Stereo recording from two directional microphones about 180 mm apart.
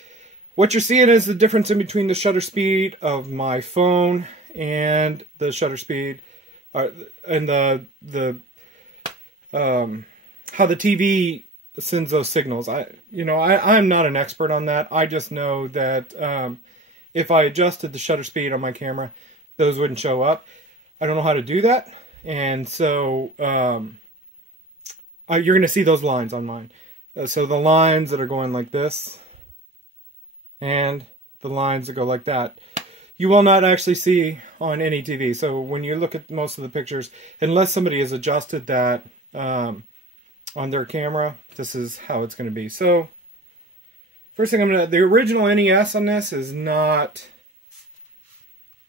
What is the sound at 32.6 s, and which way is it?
Speech, 35° right (ahead or behind).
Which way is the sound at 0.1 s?
40° right (ahead or behind).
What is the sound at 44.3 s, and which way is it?
Speech, 50° right (ahead or behind).